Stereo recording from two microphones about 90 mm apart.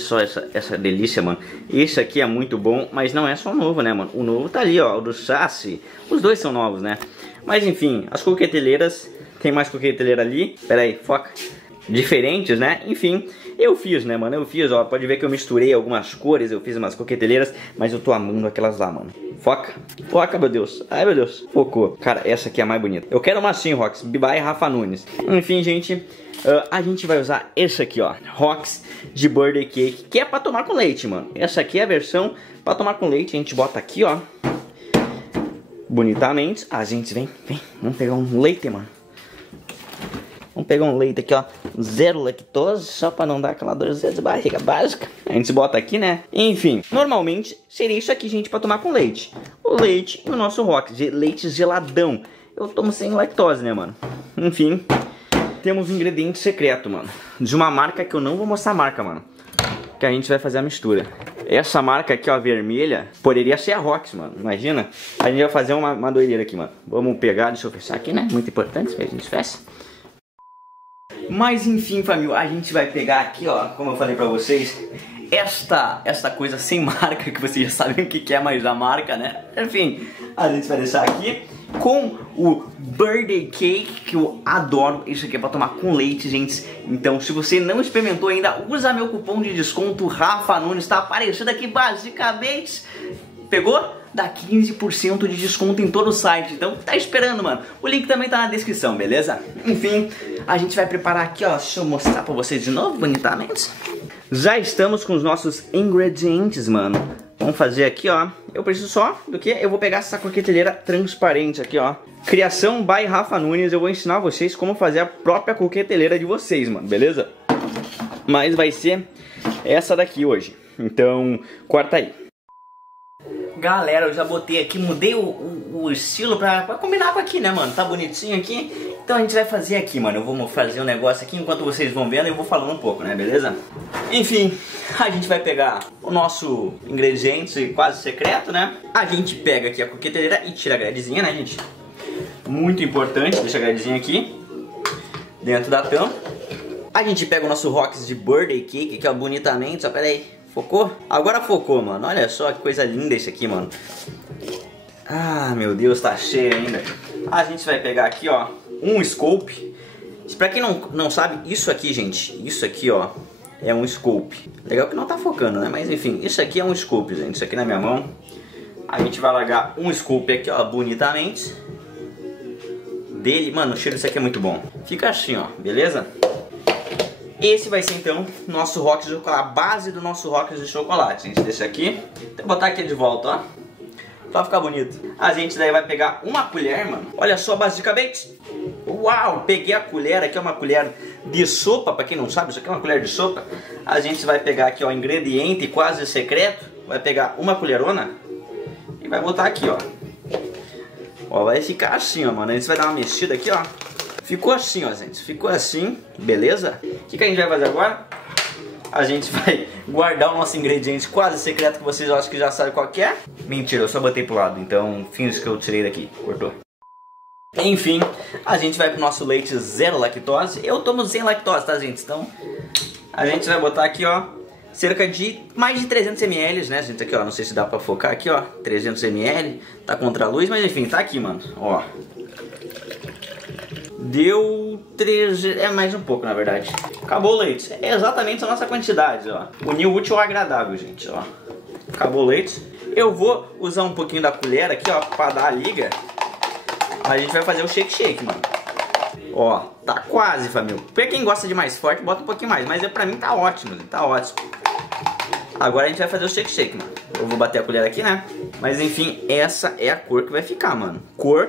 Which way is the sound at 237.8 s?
15° left (ahead or behind).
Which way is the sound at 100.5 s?
15° left (ahead or behind).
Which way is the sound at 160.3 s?
30° left (ahead or behind).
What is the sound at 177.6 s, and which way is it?
Speech, 15° left (ahead or behind).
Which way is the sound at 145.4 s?
25° left (ahead or behind).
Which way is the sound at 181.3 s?
Centre (ahead or behind).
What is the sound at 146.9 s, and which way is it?
Speech, 35° left (ahead or behind).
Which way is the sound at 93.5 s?
20° left (ahead or behind).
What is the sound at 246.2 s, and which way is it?
Music, 5° left (ahead or behind).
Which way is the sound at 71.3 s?
15° left (ahead or behind).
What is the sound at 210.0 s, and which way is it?
Speech, 25° left (ahead or behind).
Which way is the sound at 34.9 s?
10° left (ahead or behind).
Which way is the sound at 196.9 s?
30° left (ahead or behind).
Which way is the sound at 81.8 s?
20° left (ahead or behind).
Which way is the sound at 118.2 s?
5° left (ahead or behind).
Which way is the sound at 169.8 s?
25° left (ahead or behind).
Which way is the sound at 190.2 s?
30° left (ahead or behind).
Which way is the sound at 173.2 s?
30° left (ahead or behind).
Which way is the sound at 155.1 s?
35° left (ahead or behind).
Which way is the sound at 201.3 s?
35° left (ahead or behind).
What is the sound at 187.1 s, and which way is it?
Speech, 30° left (ahead or behind).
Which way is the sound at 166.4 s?
30° left (ahead or behind).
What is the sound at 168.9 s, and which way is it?
Speech, 5° left (ahead or behind).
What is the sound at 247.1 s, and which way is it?
Speech, 25° left (ahead or behind).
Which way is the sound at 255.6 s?
25° left (ahead or behind).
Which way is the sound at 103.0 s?
25° left (ahead or behind).